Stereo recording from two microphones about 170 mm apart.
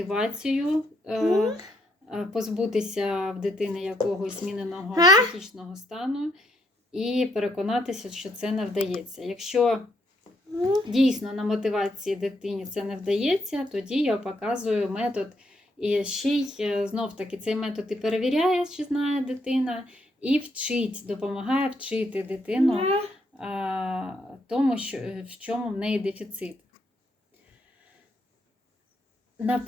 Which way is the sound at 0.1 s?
5° right (ahead or behind).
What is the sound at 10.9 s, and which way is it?
Speech, 5° right (ahead or behind).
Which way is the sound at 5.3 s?
5° right (ahead or behind).